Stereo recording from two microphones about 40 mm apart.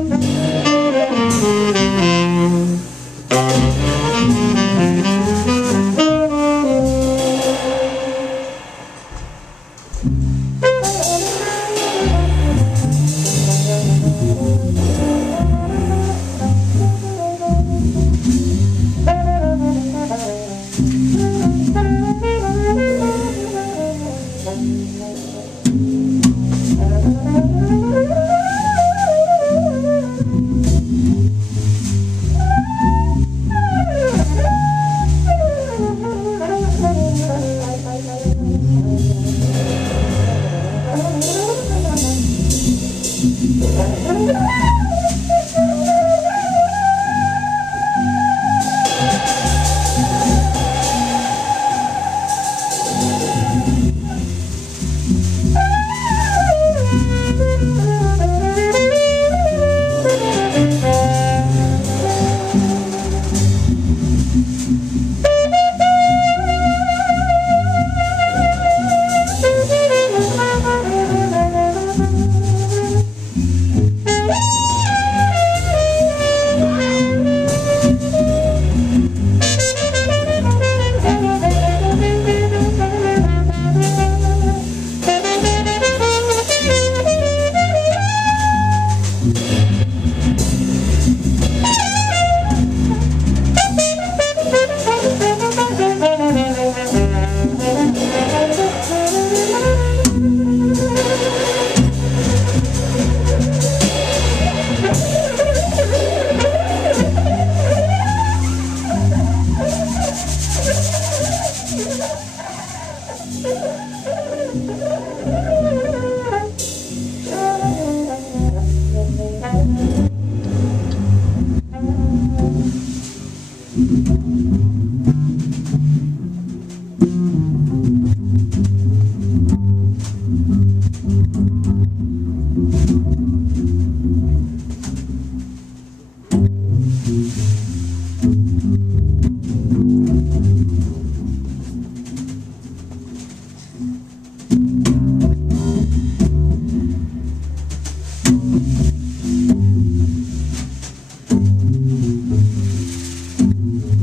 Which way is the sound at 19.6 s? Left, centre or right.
Centre.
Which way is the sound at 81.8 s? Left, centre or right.
Centre.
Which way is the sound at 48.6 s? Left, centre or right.
Centre.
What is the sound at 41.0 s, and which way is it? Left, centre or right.
Music, centre.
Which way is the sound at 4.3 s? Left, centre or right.
Centre.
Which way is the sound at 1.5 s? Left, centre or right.
Centre.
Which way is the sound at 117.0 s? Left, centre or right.
Centre.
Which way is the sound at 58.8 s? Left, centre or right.
Centre.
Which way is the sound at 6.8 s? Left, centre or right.
Centre.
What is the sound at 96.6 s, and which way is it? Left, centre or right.
Music, centre.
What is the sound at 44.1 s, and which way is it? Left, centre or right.
Music, centre.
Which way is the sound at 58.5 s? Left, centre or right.
Centre.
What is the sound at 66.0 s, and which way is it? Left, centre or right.
Music, centre.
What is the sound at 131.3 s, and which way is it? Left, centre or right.
Music, centre.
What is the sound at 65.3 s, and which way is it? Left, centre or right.
Music, centre.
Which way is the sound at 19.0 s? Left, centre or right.
Centre.